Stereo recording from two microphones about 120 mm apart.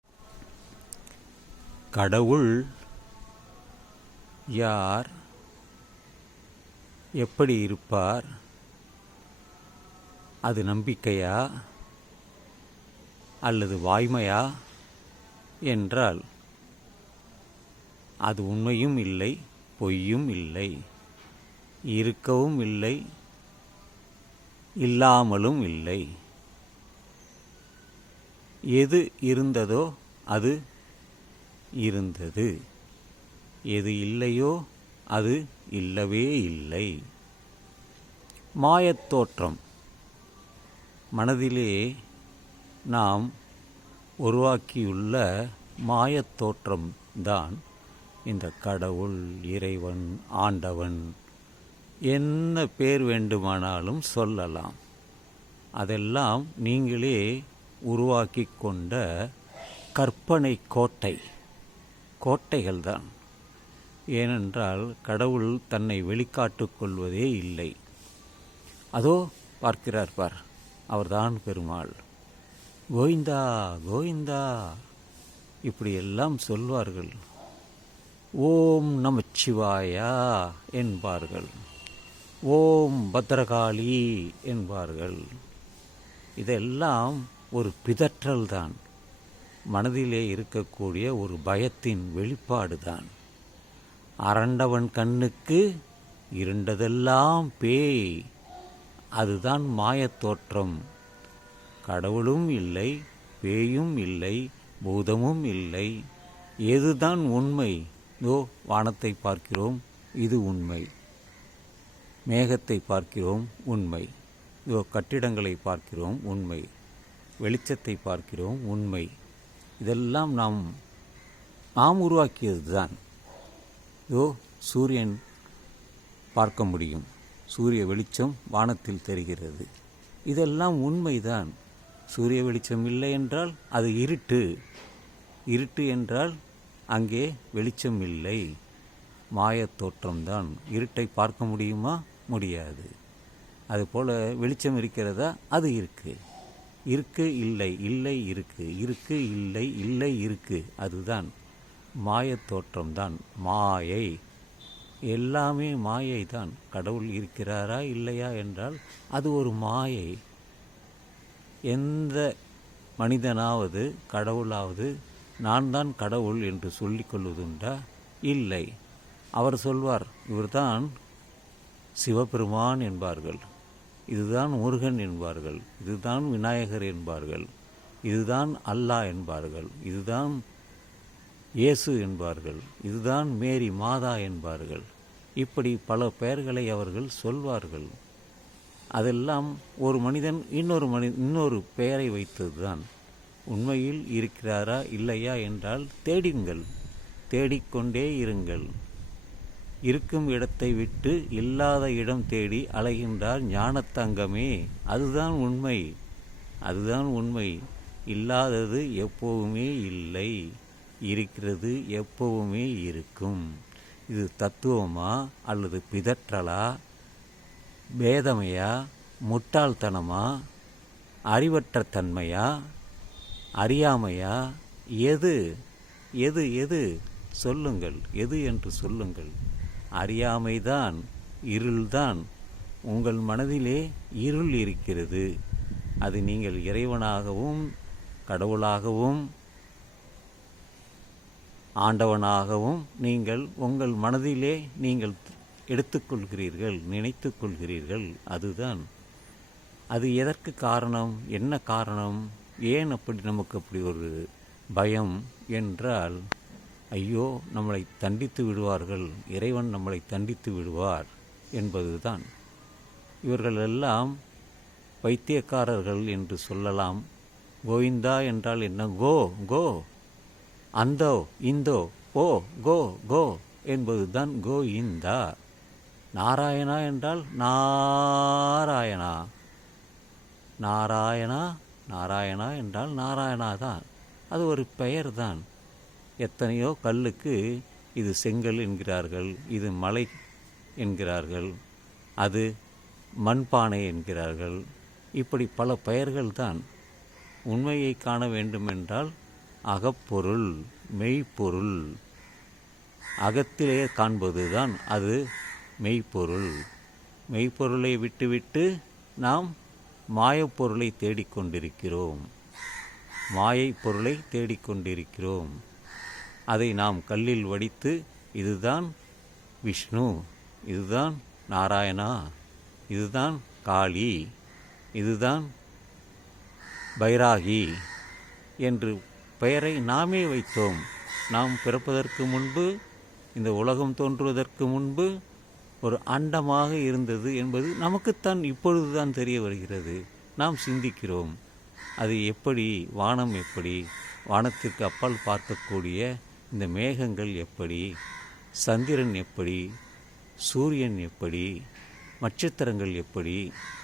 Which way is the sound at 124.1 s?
30° right (ahead or behind).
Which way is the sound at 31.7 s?
15° right (ahead or behind).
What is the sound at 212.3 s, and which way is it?
Speech, 15° right (ahead or behind).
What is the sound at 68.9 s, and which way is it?
A man's voice, 15° right (ahead or behind).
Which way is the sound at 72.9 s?
15° right (ahead or behind).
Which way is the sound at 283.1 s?
10° right (ahead or behind).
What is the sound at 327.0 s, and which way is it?
Speech, 10° right (ahead or behind).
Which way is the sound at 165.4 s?
15° right (ahead or behind).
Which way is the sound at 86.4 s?
15° right (ahead or behind).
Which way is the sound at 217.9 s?
20° right (ahead or behind).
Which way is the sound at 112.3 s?
25° right (ahead or behind).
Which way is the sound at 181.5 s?
15° right (ahead or behind).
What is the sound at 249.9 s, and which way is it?
Speech, 15° right (ahead or behind).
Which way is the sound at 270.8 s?
5° right (ahead or behind).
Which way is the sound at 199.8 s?
10° right (ahead or behind).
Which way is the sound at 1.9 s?
10° right (ahead or behind).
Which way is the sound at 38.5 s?
15° right (ahead or behind).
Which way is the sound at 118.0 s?
15° right (ahead or behind).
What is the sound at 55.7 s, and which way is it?
Speech, 15° right (ahead or behind).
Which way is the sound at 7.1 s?
15° right (ahead or behind).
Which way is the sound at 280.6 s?
10° right (ahead or behind).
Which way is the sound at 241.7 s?
15° right (ahead or behind).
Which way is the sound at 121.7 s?
30° right (ahead or behind).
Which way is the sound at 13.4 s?
20° right (ahead or behind).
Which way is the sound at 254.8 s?
15° right (ahead or behind).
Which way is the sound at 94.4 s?
15° right (ahead or behind).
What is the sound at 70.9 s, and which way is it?
A man's voice, 20° right (ahead or behind).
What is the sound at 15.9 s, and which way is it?
A man's voice, 15° right (ahead or behind).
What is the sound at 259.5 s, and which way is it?
Mantra, 10° right (ahead or behind).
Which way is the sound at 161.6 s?
15° right (ahead or behind).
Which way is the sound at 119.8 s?
30° right (ahead or behind).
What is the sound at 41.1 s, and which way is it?
Speech, 15° right (ahead or behind).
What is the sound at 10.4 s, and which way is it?
Speech, 20° right (ahead or behind).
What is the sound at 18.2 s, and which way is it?
A man's voice, 20° right (ahead or behind).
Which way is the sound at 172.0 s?
15° right (ahead or behind).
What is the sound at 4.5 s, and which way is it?
Speech, 20° right (ahead or behind).